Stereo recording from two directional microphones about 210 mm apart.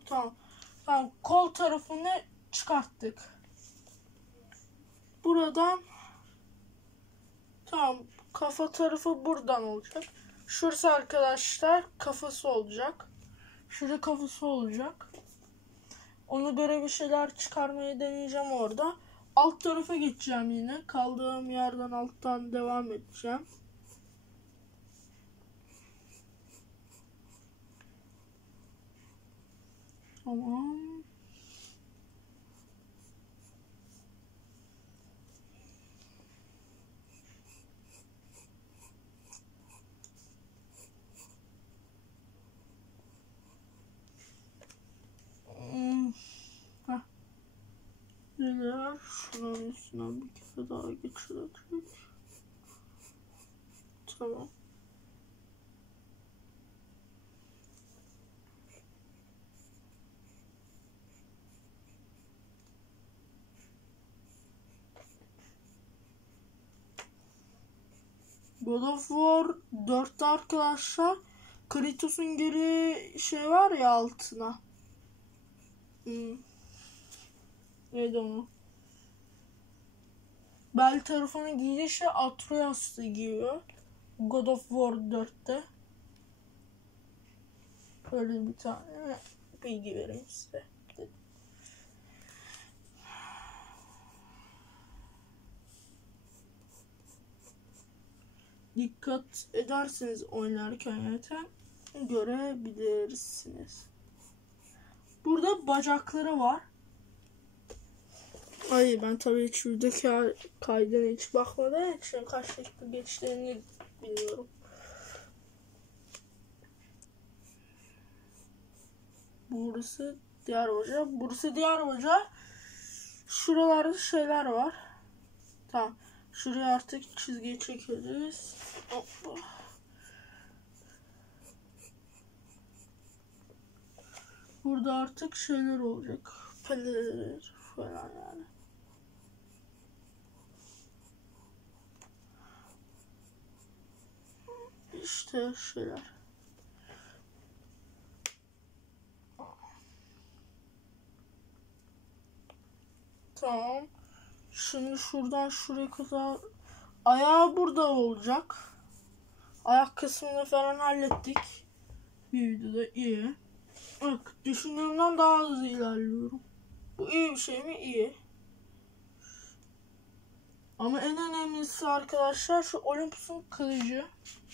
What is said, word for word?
Tamam. Yani kol tarafını çıkarttık. Buradan tamam, kafa tarafı buradan olacak. Şurası arkadaşlar kafası olacak. Şurada kafası olacak. Ona göre bir şeyler çıkarmayı deneyeceğim orada. Alt tarafa geçeceğim yine. Kaldığım yerden alttan devam edeceğim. Tamam. Neler? Şunun üstünden bir kere daha geçirecek. Tamam. God of War dörtte arkadaşlar Kratos'un geri şey var ya altına. Hmm. Neydi onu? Bel tarafını giydiği şey Atreus'ta giyiyor. God of War dörtte. Böyle bir tane bilgi vereyim size. Dikkat ederseniz oynarken zaten görebilirsiniz. Burada bacakları var. Ay ben tabii hiç videodaki kaydına hiç bakmadım için kaç dakika geçtiğini bilmiyorum. Burası diğer bacağı. Burası diğer bacağı. Şuralarda şeyler var. Tamam. Şuraya artık çizgiyi çekeriz. Hoppa. Burada artık şeyler olacak. Peler falan yani. İşte şeyler. Tamam. Şimdi şuradan şuraya kadar ayağı burada olacak. Ayak kısmını falan hallettik. Bir videoda iyi. Bak düşündüğümden daha hızlı ilerliyorum. Bu iyi bir şey mi? İyi. Ama en önemlisi arkadaşlar şu Olympus'un kılıcı.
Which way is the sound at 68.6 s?
15° left (ahead or behind).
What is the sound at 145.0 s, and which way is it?
Speech, 15° left (ahead or behind).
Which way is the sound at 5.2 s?
10° left (ahead or behind).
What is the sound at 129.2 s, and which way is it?
Speech, 10° left (ahead or behind).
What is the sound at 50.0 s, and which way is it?
Speech, 10° left (ahead or behind).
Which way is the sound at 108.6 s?
45° left (ahead or behind).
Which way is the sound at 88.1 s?
20° left (ahead or behind).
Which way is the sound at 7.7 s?
10° left (ahead or behind).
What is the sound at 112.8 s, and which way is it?
Speech, 15° left (ahead or behind).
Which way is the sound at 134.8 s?
15° left (ahead or behind).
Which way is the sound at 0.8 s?
15° left (ahead or behind).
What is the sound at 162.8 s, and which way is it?
Speech, 10° left (ahead or behind).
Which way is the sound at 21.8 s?
10° left (ahead or behind).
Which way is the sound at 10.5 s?
25° left (ahead or behind).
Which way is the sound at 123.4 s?
10° left (ahead or behind).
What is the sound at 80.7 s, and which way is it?
A woman's voice, 15° left (ahead or behind).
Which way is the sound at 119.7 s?
15° left (ahead or behind).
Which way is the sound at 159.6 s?
15° left (ahead or behind).